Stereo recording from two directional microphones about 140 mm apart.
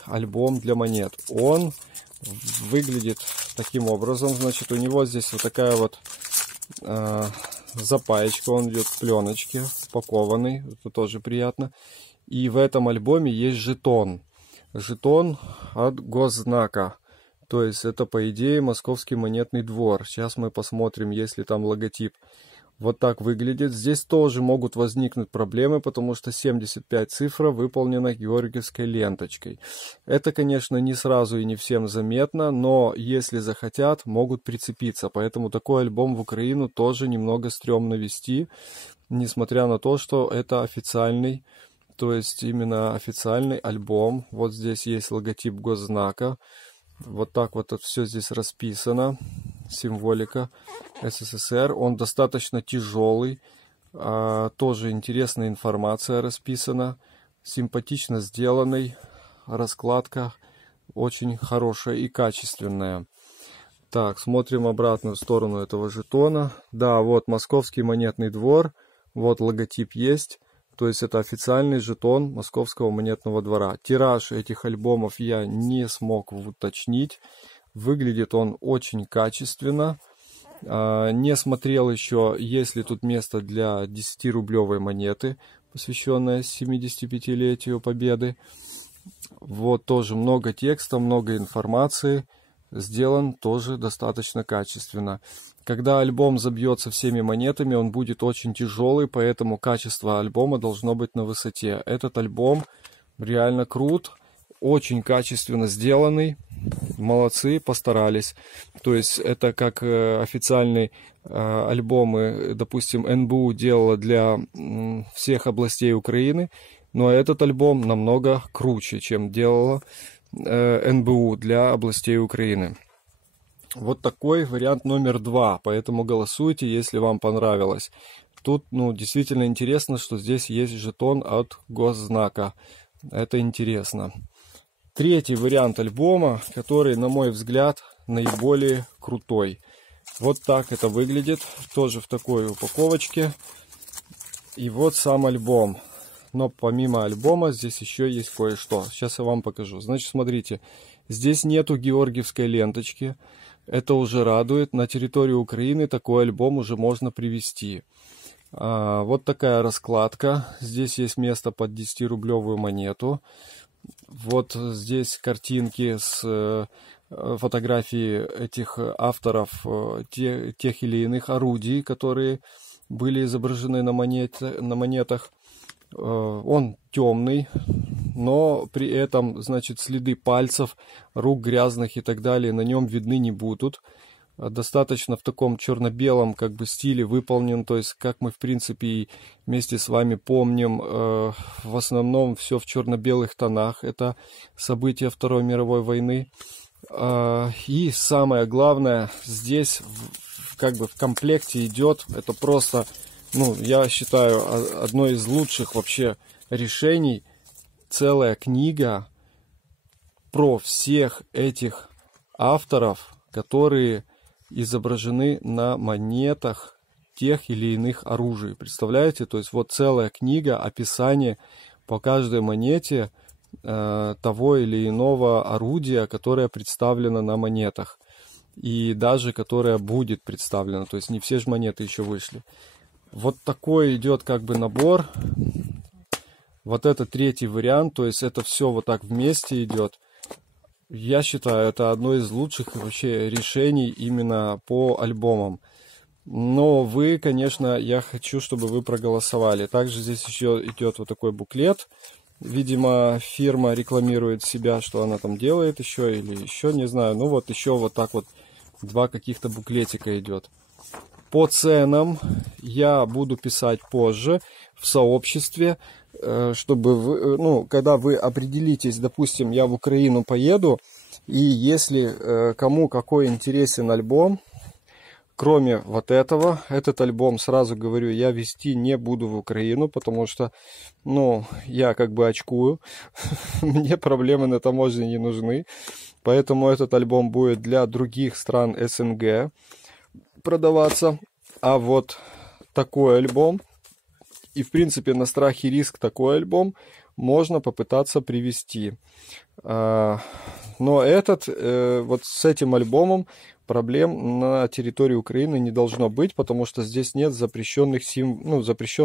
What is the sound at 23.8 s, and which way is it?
Speech, 30° right (ahead or behind).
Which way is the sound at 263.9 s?
60° right (ahead or behind).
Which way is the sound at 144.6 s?
40° right (ahead or behind).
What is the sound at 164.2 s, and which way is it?
Speech, 35° right (ahead or behind).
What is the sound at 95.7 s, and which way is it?
Speech, 35° right (ahead or behind).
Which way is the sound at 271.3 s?
25° right (ahead or behind).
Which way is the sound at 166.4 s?
40° right (ahead or behind).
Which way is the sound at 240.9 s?
40° right (ahead or behind).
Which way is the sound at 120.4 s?
80° right.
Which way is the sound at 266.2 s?
30° right (ahead or behind).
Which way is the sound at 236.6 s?
40° right (ahead or behind).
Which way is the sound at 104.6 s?
50° right (ahead or behind).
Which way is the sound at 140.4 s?
50° right (ahead or behind).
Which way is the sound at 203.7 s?
45° right (ahead or behind).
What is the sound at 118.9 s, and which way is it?
Speech, 55° right (ahead or behind).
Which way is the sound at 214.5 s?
40° right (ahead or behind).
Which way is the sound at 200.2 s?
40° right (ahead or behind).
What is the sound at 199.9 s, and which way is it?
Speech, 25° right (ahead or behind).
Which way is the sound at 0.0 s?
40° right (ahead or behind).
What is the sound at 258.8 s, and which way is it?
Speech, 40° right (ahead or behind).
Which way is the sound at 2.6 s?
45° right (ahead or behind).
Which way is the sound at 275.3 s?
5° right (ahead or behind).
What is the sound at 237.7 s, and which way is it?
Speech, 35° right (ahead or behind).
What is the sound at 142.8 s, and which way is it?
Speech, 45° right (ahead or behind).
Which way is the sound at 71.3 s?
25° right (ahead or behind).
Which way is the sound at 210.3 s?
40° right (ahead or behind).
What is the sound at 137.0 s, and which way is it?
Speech, 30° right (ahead or behind).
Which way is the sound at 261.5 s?
40° right (ahead or behind).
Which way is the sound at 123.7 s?
35° right (ahead or behind).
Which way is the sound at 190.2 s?
40° right (ahead or behind).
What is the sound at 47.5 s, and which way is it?
Speech, 30° right (ahead or behind).